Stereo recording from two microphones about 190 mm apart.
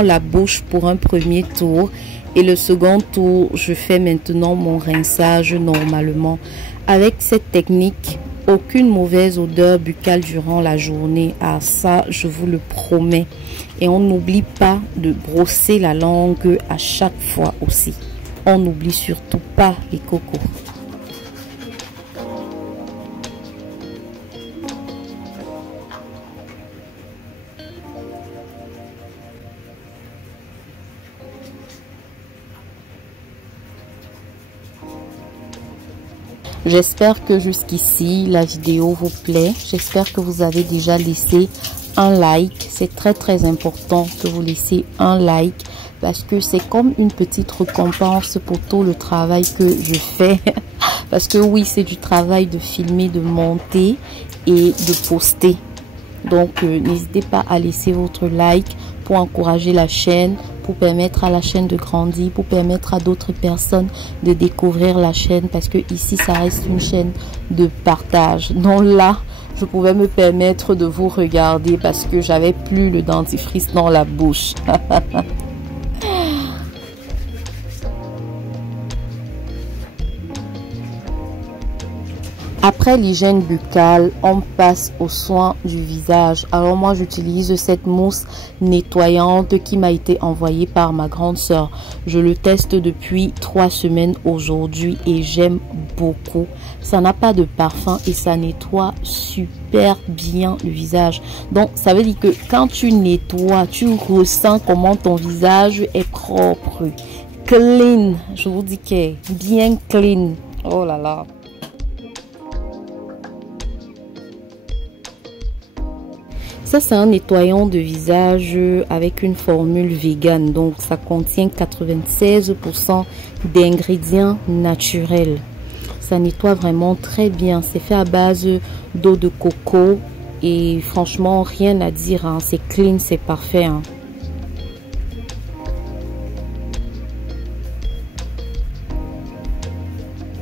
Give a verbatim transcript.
la bouche pour un premier tour et le second tour, je fais maintenant mon rinçage normalement. Avec cette technique, aucune mauvaise odeur buccale durant la journée. Ah, ça, je vous le promets. Et on n'oublie pas de brosser la langue à chaque fois aussi. On n'oublie surtout pas les cocos. J'espère que jusqu'ici la vidéo vous plaît. J'espère que vous avez déjà laissé un like. C'est très très important que vous laissiez un like parce que c'est comme une petite récompense pour tout le travail que je fais. Parce que oui, c'est du travail de filmer, de monter et de poster. Donc euh, n'hésitez pas à laisser votre like pour encourager la chaîne, pour permettre à la chaîne de grandir, pour permettre à d'autres personnes de découvrir la chaîne, parce que ici ça reste une chaîne de partage. Donc là, je pouvais me permettre de vous regarder parce que j'avais plus le dentifrice dans la bouche. Après l'hygiène buccale, on passe aux soins du visage. Alors moi, j'utilise cette mousse nettoyante qui m'a été envoyée par ma grande sœur. Je le teste depuis trois semaines aujourd'hui et j'aime beaucoup. Ça n'a pas de parfum et ça nettoie super bien le visage. Donc, ça veut dire que quand tu nettoies, tu ressens comment ton visage est propre, clean. Je vous dis que bien clean. Oh là là. Ça, c'est un nettoyant de visage avec une formule vegan. Donc, ça contient quatre-vingt-seize pour cent d'ingrédients naturels. Ça nettoie vraiment très bien. C'est fait à base d'eau de coco. Et franchement, rien à dire. Hein. C'est clean, c'est parfait. Hein.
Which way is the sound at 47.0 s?
20° right (ahead or behind).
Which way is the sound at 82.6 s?
30° right (ahead or behind).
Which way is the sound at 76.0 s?
35° right (ahead or behind).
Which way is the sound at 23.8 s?
Centre (ahead or behind).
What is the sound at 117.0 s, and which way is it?
Speech, 30° right (ahead or behind).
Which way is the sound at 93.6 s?
30° right (ahead or behind).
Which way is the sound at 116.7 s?
30° right (ahead or behind).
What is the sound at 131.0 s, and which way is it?
Speech, 25° right (ahead or behind).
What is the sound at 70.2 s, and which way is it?
Speech, 25° right (ahead or behind).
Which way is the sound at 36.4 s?
25° right (ahead or behind).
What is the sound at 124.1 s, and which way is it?
Speech, 25° right (ahead or behind).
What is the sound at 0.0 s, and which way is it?
A woman's voice, 40° right (ahead or behind).